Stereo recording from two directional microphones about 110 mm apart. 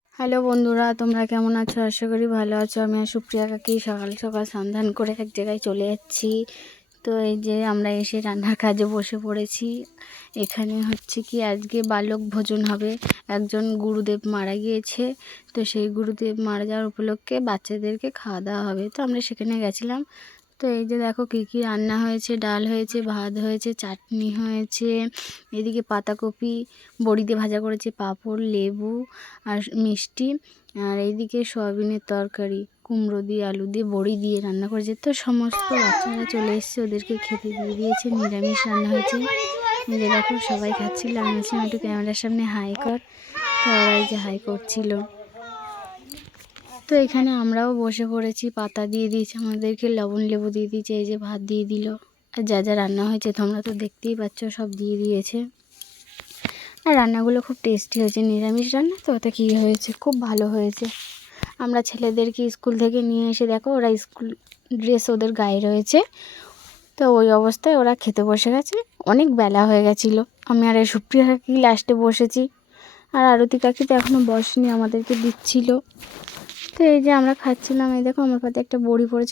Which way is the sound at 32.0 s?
25° left (ahead or behind).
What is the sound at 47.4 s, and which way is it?
Speech, 20° left (ahead or behind).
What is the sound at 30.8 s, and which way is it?
Speech, 25° left (ahead or behind).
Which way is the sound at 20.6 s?
25° left (ahead or behind).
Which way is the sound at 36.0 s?
10° left (ahead or behind).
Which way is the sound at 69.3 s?
25° left (ahead or behind).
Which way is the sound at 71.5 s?
20° left (ahead or behind).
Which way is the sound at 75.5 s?
50° left (ahead or behind).